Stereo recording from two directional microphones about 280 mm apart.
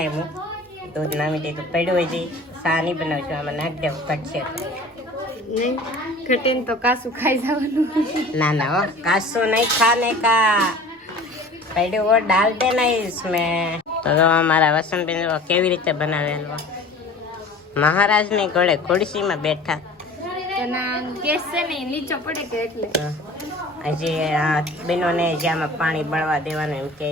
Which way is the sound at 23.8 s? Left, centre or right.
Centre.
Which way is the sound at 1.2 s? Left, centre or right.
Centre.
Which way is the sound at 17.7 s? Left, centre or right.
Centre.